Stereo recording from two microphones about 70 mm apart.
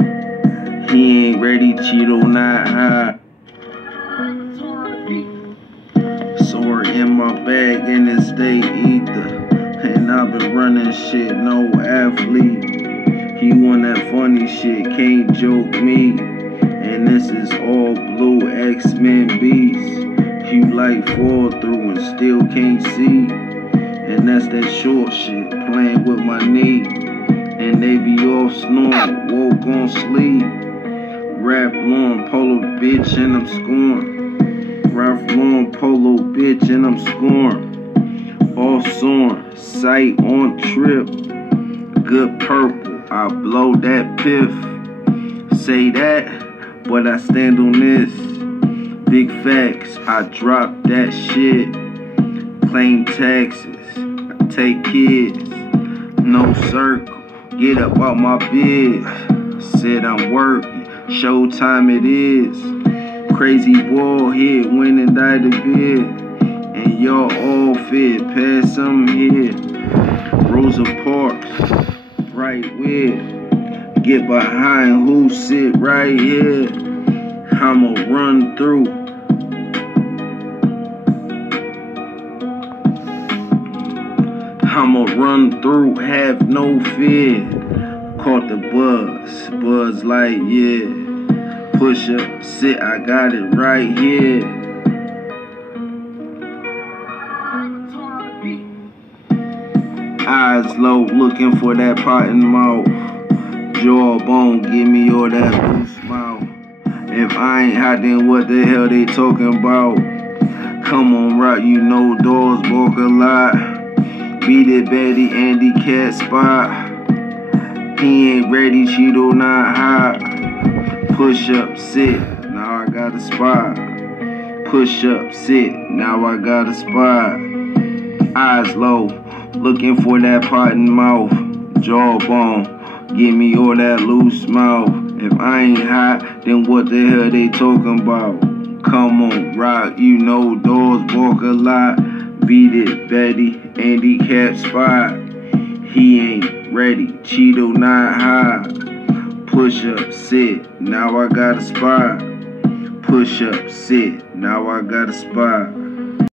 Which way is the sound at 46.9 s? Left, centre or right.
Left.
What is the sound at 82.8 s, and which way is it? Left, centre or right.
Music, left.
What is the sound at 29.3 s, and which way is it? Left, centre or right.
Music, left.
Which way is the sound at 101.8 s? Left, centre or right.
Centre.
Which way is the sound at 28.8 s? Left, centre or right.
Left.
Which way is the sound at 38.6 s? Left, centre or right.
Left.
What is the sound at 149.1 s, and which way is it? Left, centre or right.
Speech, left.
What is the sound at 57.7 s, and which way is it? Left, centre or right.
Music, left.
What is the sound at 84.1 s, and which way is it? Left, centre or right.
Speech, left.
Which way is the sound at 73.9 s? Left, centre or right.
Centre.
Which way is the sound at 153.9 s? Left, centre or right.
Left.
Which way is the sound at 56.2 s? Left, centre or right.
Left.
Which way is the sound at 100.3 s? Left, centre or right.
Centre.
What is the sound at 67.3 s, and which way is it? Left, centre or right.
Music, left.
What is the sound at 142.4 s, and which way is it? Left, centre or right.
Music, left.